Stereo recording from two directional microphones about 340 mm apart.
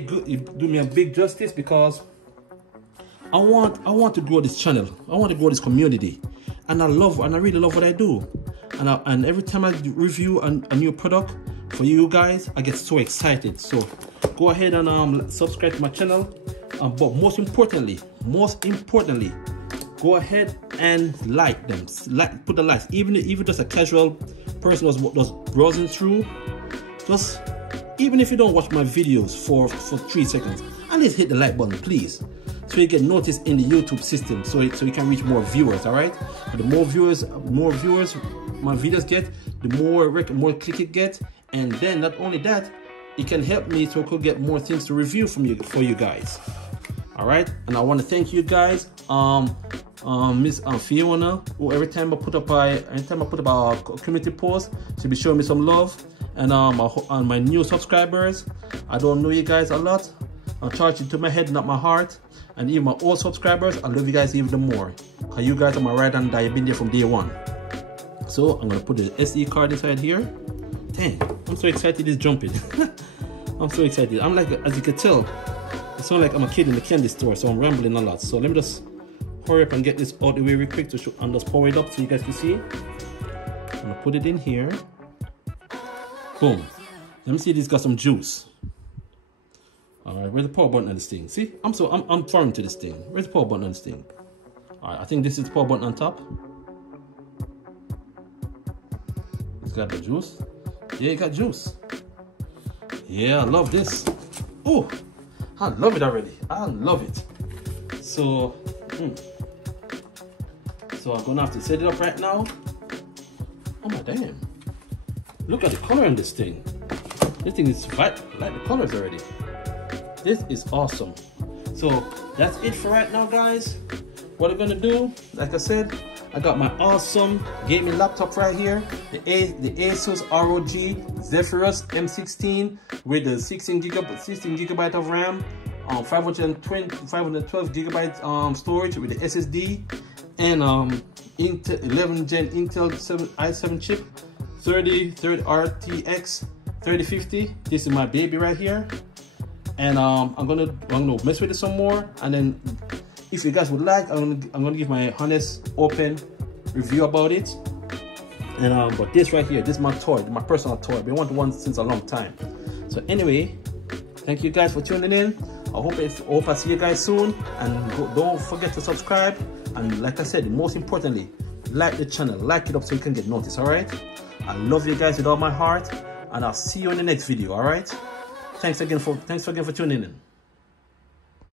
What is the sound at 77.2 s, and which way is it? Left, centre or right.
Speech, right.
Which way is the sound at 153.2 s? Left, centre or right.
Centre.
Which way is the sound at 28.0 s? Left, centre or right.
Centre.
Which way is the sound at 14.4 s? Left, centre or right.
Centre.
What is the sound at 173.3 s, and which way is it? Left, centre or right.
Speech, centre.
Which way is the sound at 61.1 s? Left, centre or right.
Centre.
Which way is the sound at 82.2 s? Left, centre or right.
Centre.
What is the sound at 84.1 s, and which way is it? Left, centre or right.
Speech, centre.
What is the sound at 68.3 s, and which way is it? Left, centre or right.
Speech, centre.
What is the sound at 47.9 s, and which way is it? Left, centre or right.
Speech, centre.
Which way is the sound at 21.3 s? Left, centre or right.
Centre.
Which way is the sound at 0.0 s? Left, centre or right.
Centre.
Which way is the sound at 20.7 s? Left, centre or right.
Centre.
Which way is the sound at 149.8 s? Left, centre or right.
Centre.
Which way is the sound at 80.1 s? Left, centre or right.
Right.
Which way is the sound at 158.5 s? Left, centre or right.
Left.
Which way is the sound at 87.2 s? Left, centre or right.
Centre.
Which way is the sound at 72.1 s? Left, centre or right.
Centre.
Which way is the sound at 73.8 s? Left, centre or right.
Right.